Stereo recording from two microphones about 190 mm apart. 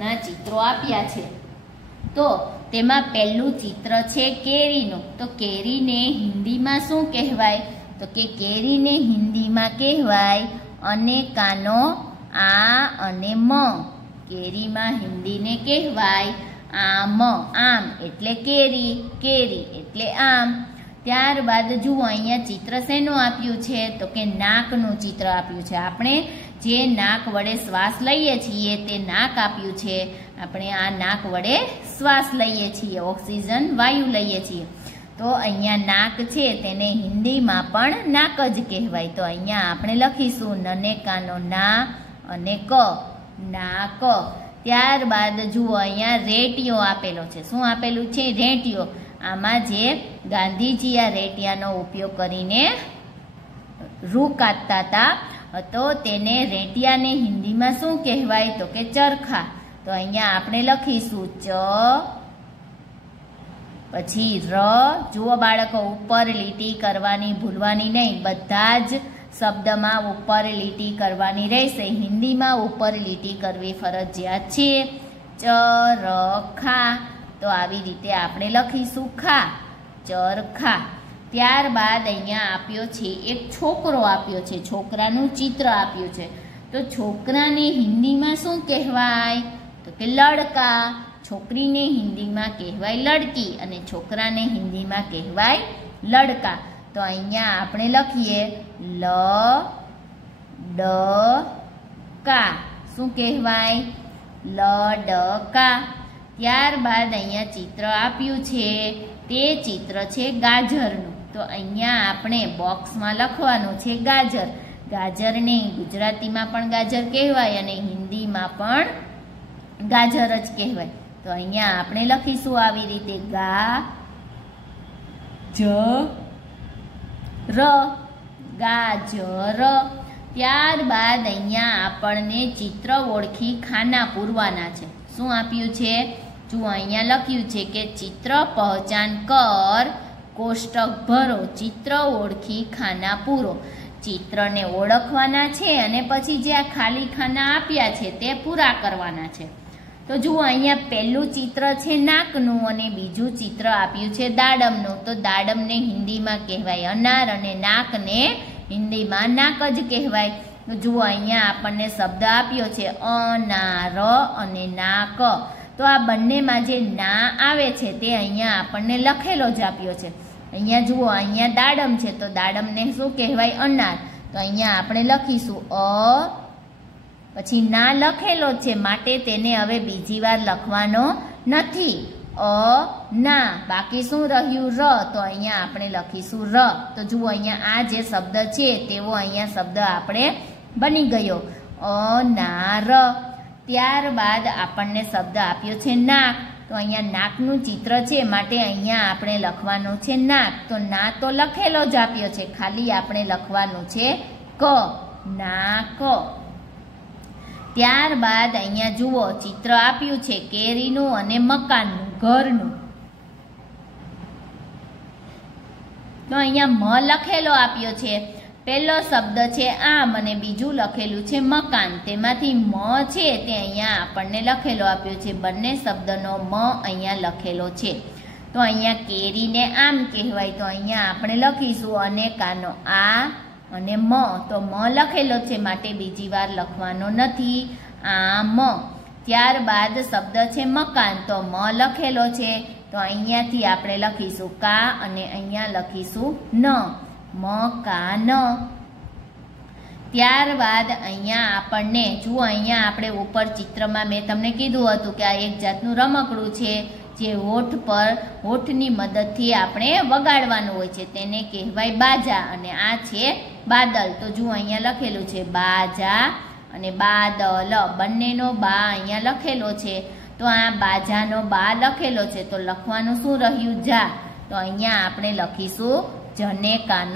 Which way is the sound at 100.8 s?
15° left (ahead or behind).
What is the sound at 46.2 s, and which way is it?
A woman's voice, 5° left (ahead or behind).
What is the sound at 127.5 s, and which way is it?
A woman's voice, 10° left (ahead or behind).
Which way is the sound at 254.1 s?
5° left (ahead or behind).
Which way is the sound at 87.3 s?
20° left (ahead or behind).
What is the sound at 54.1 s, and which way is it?
A woman's voice, 10° left (ahead or behind).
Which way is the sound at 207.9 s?
10° left (ahead or behind).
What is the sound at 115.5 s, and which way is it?
A woman's voice, 10° left (ahead or behind).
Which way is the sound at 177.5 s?
10° left (ahead or behind).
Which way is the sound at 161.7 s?
10° left (ahead or behind).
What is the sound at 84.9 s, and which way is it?
A woman's voice, 35° left (ahead or behind).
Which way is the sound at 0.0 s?
Centre (ahead or behind).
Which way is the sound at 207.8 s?
10° left (ahead or behind).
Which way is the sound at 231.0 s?
10° left (ahead or behind).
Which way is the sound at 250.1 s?
5° left (ahead or behind).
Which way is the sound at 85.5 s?
20° left (ahead or behind).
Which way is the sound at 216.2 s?
5° left (ahead or behind).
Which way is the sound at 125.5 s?
10° left (ahead or behind).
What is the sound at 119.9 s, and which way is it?
Speech, 10° left (ahead or behind).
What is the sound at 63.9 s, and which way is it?
A woman's voice, 10° left (ahead or behind).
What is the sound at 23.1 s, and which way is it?
A woman's voice, 5° left (ahead or behind).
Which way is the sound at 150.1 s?
10° left (ahead or behind).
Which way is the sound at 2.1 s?
Centre (ahead or behind).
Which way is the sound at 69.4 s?
10° left (ahead or behind).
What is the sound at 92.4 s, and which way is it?
A woman's voice, centre (ahead or behind).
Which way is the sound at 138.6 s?
Centre (ahead or behind).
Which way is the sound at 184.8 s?
15° left (ahead or behind).